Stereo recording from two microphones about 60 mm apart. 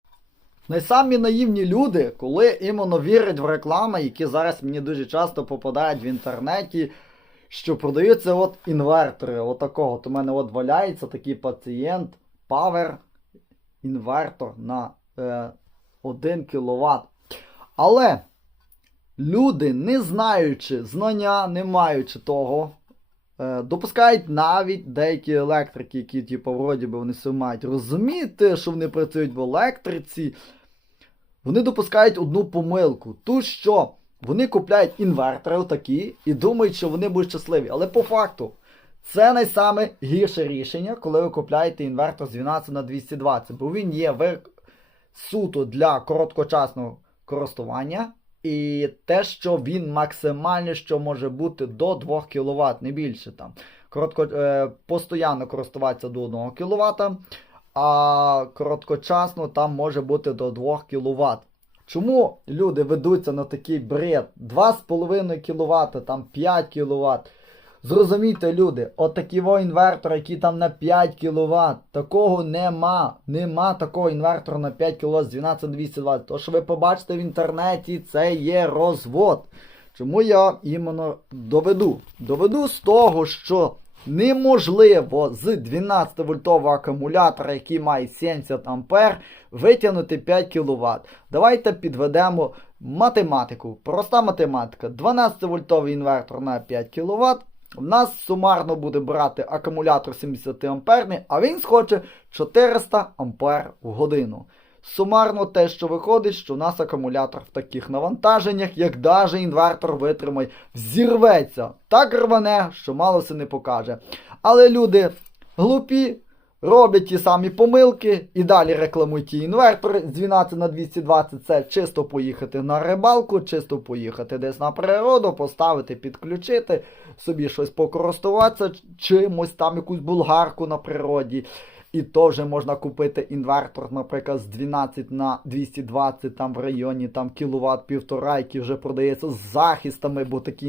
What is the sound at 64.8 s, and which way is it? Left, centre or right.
Speech, right.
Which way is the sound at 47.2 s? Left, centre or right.
Right.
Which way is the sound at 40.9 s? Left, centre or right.
Right.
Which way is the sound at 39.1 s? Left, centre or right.
Right.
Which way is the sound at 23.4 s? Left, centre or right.
Centre.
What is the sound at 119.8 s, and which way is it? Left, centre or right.
Speech, right.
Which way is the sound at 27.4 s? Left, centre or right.
Centre.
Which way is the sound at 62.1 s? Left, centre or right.
Right.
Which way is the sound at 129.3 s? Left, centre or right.
Right.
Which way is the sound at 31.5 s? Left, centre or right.
Centre.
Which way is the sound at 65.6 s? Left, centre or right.
Right.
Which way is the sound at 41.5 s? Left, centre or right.
Right.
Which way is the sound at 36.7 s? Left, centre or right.
Centre.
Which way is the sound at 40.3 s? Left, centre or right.
Right.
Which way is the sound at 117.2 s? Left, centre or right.
Right.